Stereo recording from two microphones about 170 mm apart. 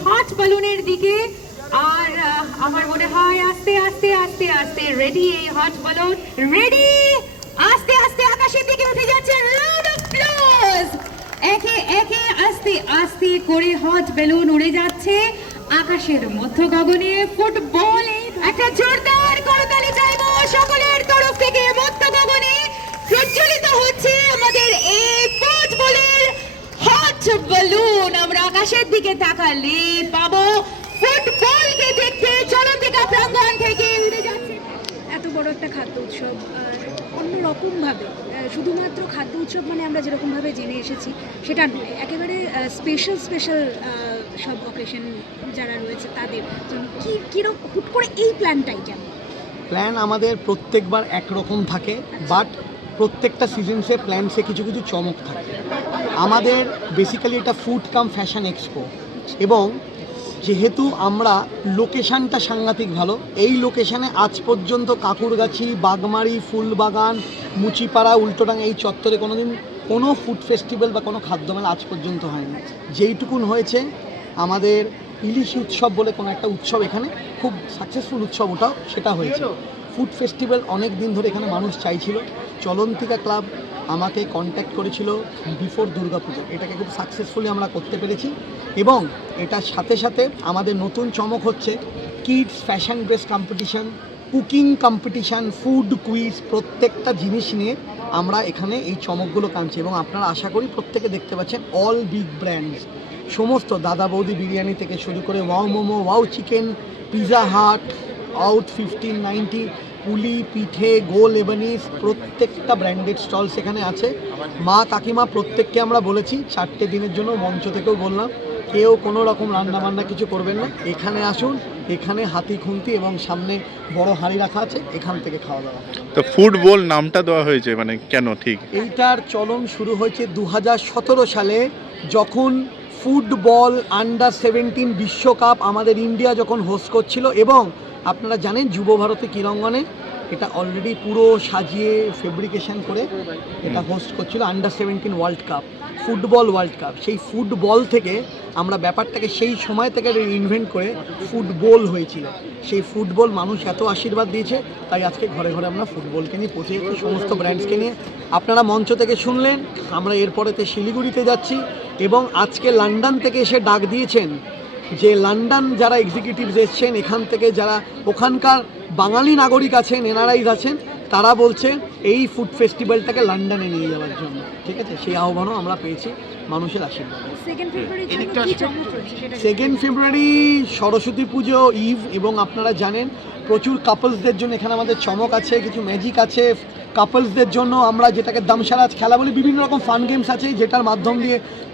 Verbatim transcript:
Hot বালুনের দিকে। আর আমার মনে হয় আস্তে আস্তে আস্তে আস্তে রেডি এই হট বালুন, রেডি, আস্তে আস্তে আকাশের দিকে উঠে যাচ্ছে। Round of applause. একে একে আস্তে আস্তে করে হট বেলুন উড়ে যাচ্ছে আকাশের মধ্য গগনে। ফুটবল, একটা জোরদার করতালি চাইবো সকলের তরফ থেকে। মধ্য গগনে প্রজ্বলিত হচ্ছে আমাদের এই ফুটবলের হট বেলুন। আমরা আকাশের দিকে তাকালে পাবো ফুটবলকে দেখতে চলন্তিকা প্রাঙ্গণ থেকে উড়ে যাচ্ছে। এত বড় একটা খাদ্য উৎসব অন্যরকমভাবে, শুধুমাত্র খাদ্য উৎসব মানে আমরা যেরকমভাবে জেনে এসেছি সেটা নয়, একেবারে স্পেশাল স্পেশাল সব অকেশন যারা রয়েছে তাদের জন্য কী কীরকম হুট করে এই প্ল্যানটাই কেন? প্ল্যান আমাদের প্রত্যেকবার একরকম থাকে, বাট প্রত্যেকটা সিজনসে প্ল্যানসে কিছু কিছু চমক থাকে। আমাদের বেসিক্যালি এটা ফুড কাম ফ্যাশন এক্সপো, এবং যেহেতু আমরা লোকেশানটা সাংঘাতিক ভালো, এই লোকেশানে আজ পর্যন্ত কাকুরগাছি, বাগমারি, ফুলবাগান, মুচিপাড়া, উল্টোডাঙ্গা এই চত্বরে কোনো দিন কোনো ফুড ফেস্টিভ্যাল বা কোনো খাদ্যমেলা আজ পর্যন্ত হয়নি। যেইটুকুন হয়েছে আমাদের ইলিশ উৎসব বলে কোনো একটা উৎসব, এখানে খুব সাকসেসফুল উৎসব, ওটাও সেটা হয়েছে। ফুড ফেস্টিভ্যাল অনেক দিন ধরে এখানে মানুষ চাইছিল। চলন্তিকা ক্লাব আমাকে কন্ট্যাক্ট করেছিল বিফোর দুর্গাপুজো, এটাকে খুব সাকসেসফুলি আমরা করতে পেরেছি। এবং এটার সাথে সাথে আমাদের নতুন চমক হচ্ছে kids fashion dress competition, cooking competition, food quiz, প্রত্যেকটা জিনিস নিয়ে আমরা এখানে এই চমকগুলো কাঁদছি। এবং আপনারা আশা করি প্রত্যেকে দেখতে পাচ্ছেন অল বিগ ব্র্যান্ডস, সমস্ত দাদা বৌদি বিরিয়ানি থেকে শুরু করে wow momo, wow chicken, pizza হাট, আউট ফিফটিন নাইনটি, পুলি, পিঠে, গোল, এবানিস, প্রত্যেকটা ব্র্যান্ডেড স্টল সেখানে আছে। মা কাকিমা প্রত্যেককে আমরা বলেছি চারটে দিনের জন্য, মঞ্চ থেকেও বললাম কেউ কোনো রকম রান্নাবান্না কিছু করবেন না, এখানে আসুন, এখানে হাতি খুন্তি এবং সামনে বড় হাঁড়ি রাখা আছে, এখান থেকে খাওয়া দাওয়া। তো ফুটবল নামটা দেওয়া হয়েছে মানে কেন? ঠিক এইটার চলন শুরু হয়েছে দু হাজার সতেরো সালে, যখন ফুটবল আন্ডার সেভেন্টিন বিশ্বকাপ আমাদের ইন্ডিয়া যখন হোস্ট করছিল। এবং আপনারা জানেন যুব ভারতী ক্রীড়াঙ্গনে এটা অলরেডি পুরো সাজিয়ে ফেব্রিকেশন করে এটা হোস্ট করছিল under seventeen world cup, football world cup. সেই ফুটবল থেকে আমরা ব্যাপারটাকে সেই সময় থেকে ইনভেন্ট করে ফুটবল হয়েছিল। সেই ফুটবল মানুষ এত আশীর্বাদ দিয়েছে, তাই আজকে ঘরে ঘরে আমরা ফুটবলকে নিয়ে পৌঁছে যাচ্ছি, সমস্ত ব্র্যান্ডসকে নিয়ে। আপনারা মঞ্চ থেকে শুনলেন, আমরা এরপরেতে শিলিগুড়িতে যাচ্ছি। এবং আজকে লন্ডন থেকে এসে ডাক দিয়েছেন যে লন্ডন যারা এক্সিকিউটিভস এসছেন, এখান থেকে যারা ওখানকার বাঙালি নাগরিক আছেন, এনআরআইজ আছেন, তারা বলছে এই ফুড ফেস্টিভ্যালটাকে লন্ডনে নিয়ে যাওয়ার জন্য। ঠিক আছে, সেই আহ্বানও আমরা পেয়েছি মানুষের আশীর্বাদ। সেকেন্ড ফেব্রুয়ারি সরস্বতী পুজো ইভ, এবং আপনারা জানেন প্রচুর কাপলসদের জন্য এখানে আমাদের চমক আছে, কিছু ম্যাজিক আছে কাপলসদের জন্য। আমরা যেটাকে দামসারাজ খেলা বলি, বিভিন্ন রকম ফান গেমস আছে যেটার মাধ্যম দিয়ে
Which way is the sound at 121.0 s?
30° left (ahead or behind).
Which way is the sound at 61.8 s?
30° left (ahead or behind).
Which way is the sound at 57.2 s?
30° left (ahead or behind).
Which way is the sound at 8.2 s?
70° left (ahead or behind).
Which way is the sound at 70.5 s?
40° left (ahead or behind).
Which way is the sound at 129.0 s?
30° left (ahead or behind).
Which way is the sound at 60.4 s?
35° left (ahead or behind).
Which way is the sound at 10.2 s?
75° left (ahead or behind).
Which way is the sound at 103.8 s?
35° left (ahead or behind).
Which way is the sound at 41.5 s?
70° left (ahead or behind).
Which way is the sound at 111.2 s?
40° left (ahead or behind).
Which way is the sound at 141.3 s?
35° left (ahead or behind).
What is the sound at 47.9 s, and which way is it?
A woman's voice, 90° left.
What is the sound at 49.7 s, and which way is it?
Speech, 25° left (ahead or behind).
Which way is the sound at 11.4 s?
75° left (ahead or behind).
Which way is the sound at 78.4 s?
30° left (ahead or behind).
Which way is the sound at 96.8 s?
35° left (ahead or behind).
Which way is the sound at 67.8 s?
35° left (ahead or behind).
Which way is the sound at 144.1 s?
40° left (ahead or behind).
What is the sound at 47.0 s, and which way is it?
Speech, 90° left.